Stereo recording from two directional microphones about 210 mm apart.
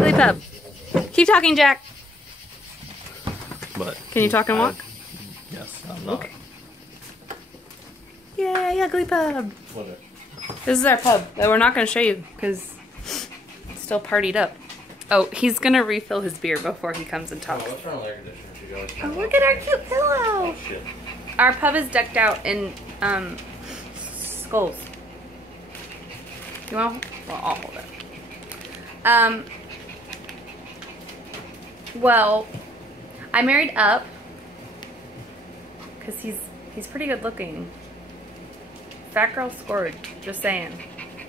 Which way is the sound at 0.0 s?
5° left (ahead or behind).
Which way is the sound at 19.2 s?
10° right (ahead or behind).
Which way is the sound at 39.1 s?
10° right (ahead or behind).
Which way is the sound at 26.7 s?
10° right (ahead or behind).